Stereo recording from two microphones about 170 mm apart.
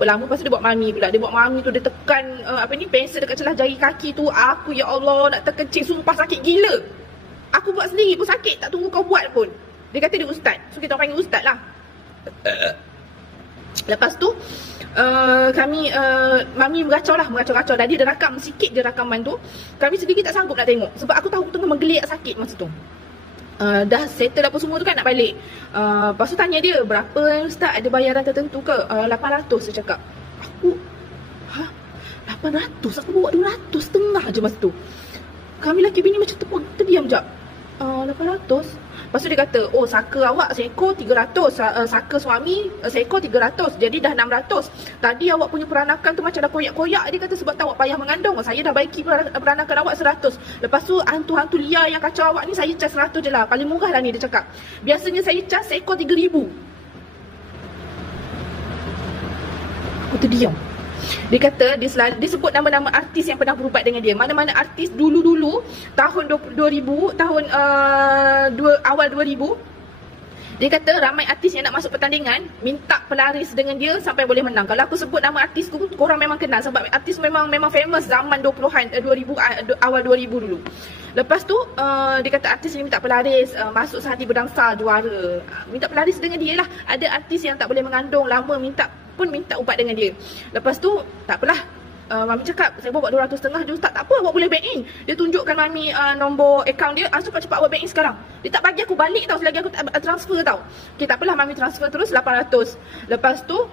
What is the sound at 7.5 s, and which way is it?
A woman's voice, 25° right (ahead or behind).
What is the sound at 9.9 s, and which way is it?
A woman's voice, 20° right (ahead or behind).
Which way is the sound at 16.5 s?
20° right (ahead or behind).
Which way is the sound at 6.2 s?
10° left (ahead or behind).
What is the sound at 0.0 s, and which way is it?
A woman's voice, 25° right (ahead or behind).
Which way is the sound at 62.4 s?
20° right (ahead or behind).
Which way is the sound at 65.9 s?
20° right (ahead or behind).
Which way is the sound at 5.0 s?
25° right (ahead or behind).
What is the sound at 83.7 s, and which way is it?
A woman's voice, 20° right (ahead or behind).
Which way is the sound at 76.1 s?
20° right (ahead or behind).